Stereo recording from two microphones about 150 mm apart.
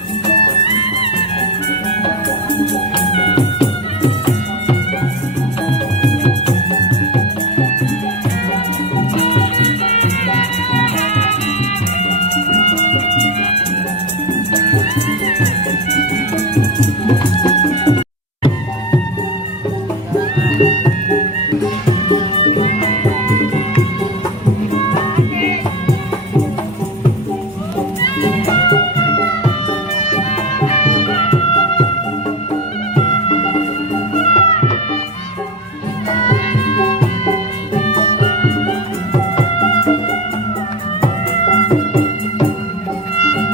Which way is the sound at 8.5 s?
40° left (ahead or behind).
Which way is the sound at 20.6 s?
45° left (ahead or behind).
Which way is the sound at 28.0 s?
35° left (ahead or behind).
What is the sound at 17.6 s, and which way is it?
Music, 40° left (ahead or behind).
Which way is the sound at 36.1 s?
45° left (ahead or behind).